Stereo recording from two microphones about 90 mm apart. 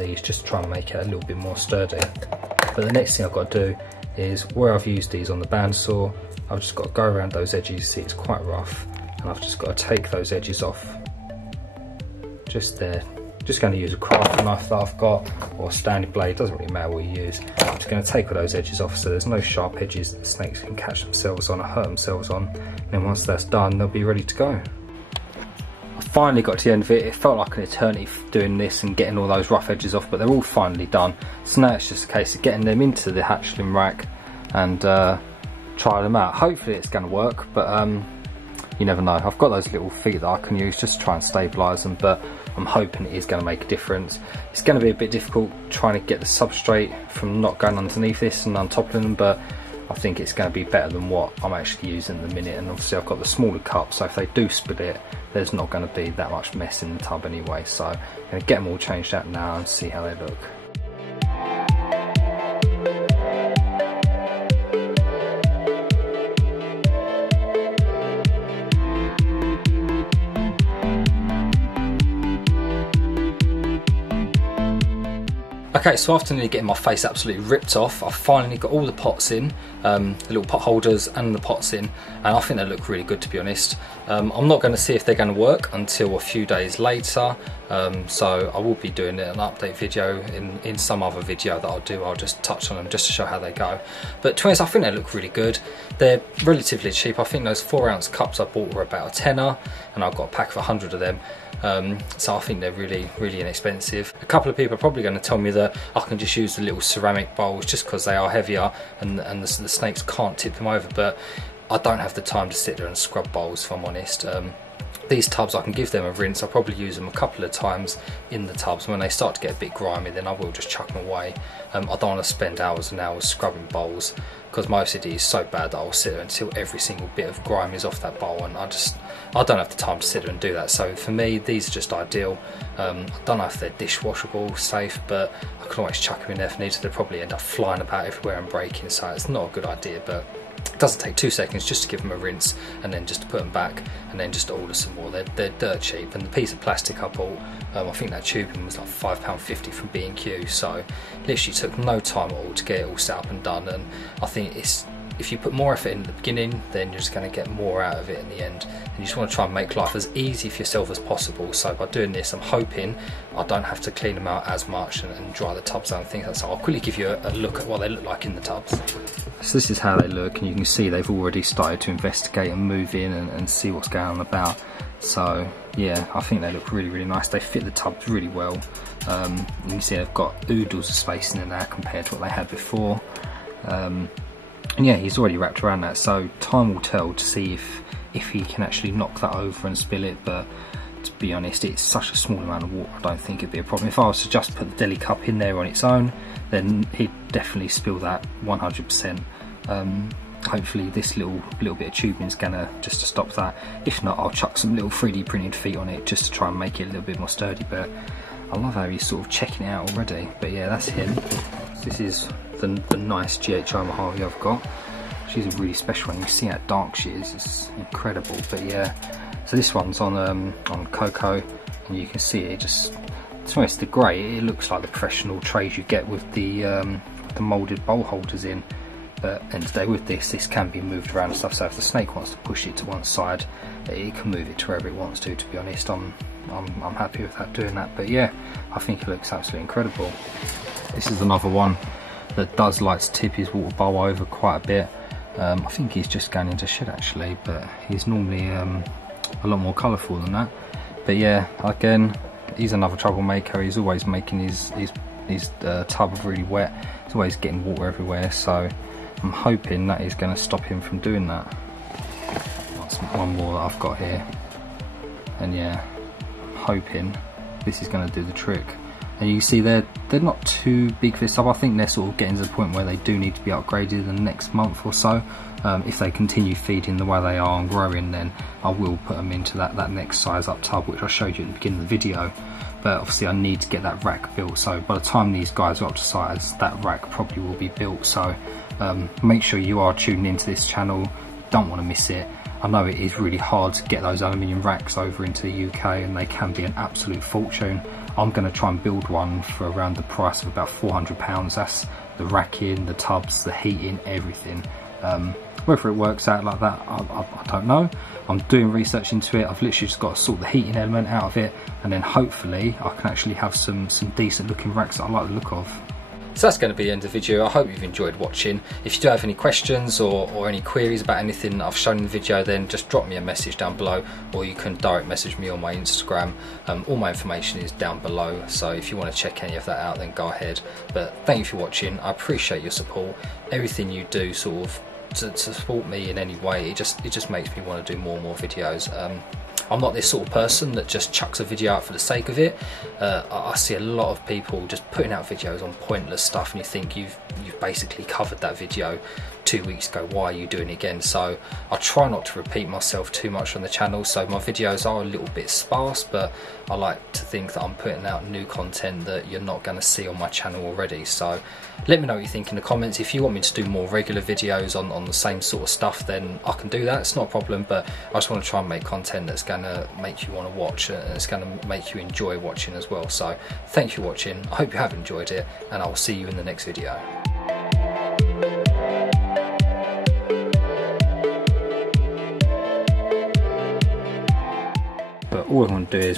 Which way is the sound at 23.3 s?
20° right (ahead or behind).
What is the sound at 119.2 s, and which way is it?
Speech, 15° right (ahead or behind).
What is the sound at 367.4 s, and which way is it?
Speech, 15° right (ahead or behind).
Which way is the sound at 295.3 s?
20° right (ahead or behind).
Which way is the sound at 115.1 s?
5° right (ahead or behind).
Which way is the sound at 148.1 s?
5° right (ahead or behind).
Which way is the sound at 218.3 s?
20° right (ahead or behind).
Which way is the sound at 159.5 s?
5° right (ahead or behind).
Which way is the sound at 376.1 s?
15° right (ahead or behind).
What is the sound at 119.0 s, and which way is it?
Speech, 5° right (ahead or behind).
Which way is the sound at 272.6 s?
20° right (ahead or behind).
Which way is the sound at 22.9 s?
25° right (ahead or behind).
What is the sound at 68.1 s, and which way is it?
Music, centre (ahead or behind).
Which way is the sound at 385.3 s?
20° right (ahead or behind).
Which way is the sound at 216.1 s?
20° left (ahead or behind).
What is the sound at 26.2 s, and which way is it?
Speech, 20° right (ahead or behind).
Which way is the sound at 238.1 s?
20° right (ahead or behind).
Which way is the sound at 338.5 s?
5° right (ahead or behind).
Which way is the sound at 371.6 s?
15° right (ahead or behind).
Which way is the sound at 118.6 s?
15° right (ahead or behind).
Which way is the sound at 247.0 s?
25° right (ahead or behind).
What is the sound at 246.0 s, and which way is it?
Speech, 15° left (ahead or behind).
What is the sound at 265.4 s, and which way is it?
Speech, 25° right (ahead or behind).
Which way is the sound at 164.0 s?
Centre (ahead or behind).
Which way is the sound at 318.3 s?
5° right (ahead or behind).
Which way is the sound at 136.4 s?
5° right (ahead or behind).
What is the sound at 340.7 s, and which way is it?
Speech, 5° right (ahead or behind).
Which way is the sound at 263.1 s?
20° right (ahead or behind).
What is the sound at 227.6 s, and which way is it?
Speech, 20° right (ahead or behind).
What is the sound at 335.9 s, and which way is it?
Speech, 5° right (ahead or behind).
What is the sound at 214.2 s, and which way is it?
Speech, 20° right (ahead or behind).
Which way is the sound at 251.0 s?
20° right (ahead or behind).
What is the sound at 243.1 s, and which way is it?
Speech, 15° left (ahead or behind).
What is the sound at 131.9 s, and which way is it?
Speech, 15° right (ahead or behind).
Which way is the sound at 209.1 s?
25° right (ahead or behind).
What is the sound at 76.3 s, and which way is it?
Speech, 5° right (ahead or behind).